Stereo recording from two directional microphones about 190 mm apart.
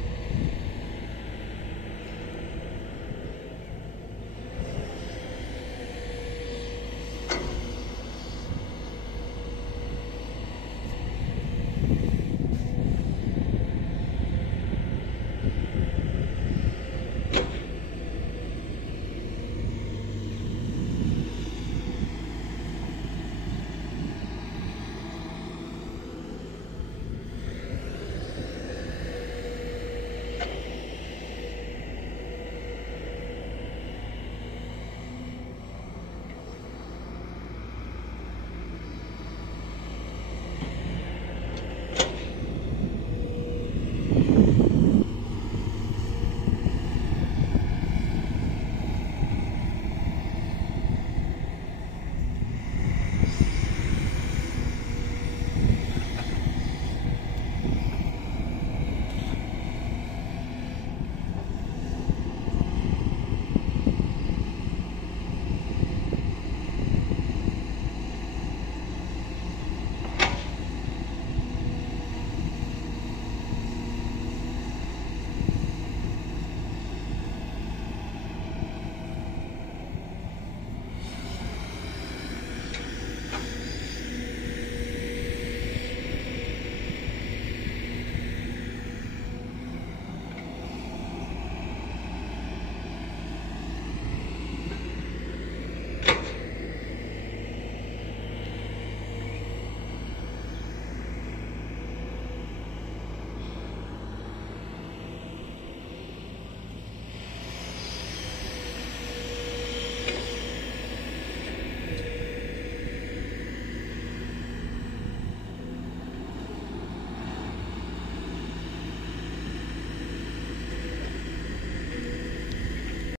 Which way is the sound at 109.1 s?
65° right (ahead or behind).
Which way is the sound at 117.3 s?
25° right (ahead or behind).